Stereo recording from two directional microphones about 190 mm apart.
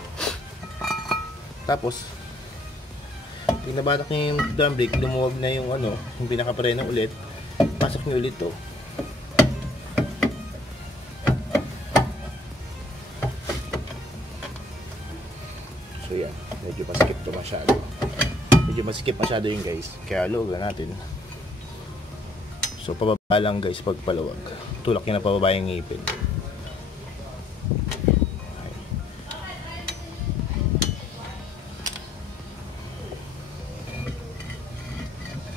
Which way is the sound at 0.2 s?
5° left (ahead or behind).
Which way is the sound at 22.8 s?
30° left (ahead or behind).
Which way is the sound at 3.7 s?
25° left (ahead or behind).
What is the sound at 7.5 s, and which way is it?
Dishes, 25° left (ahead or behind).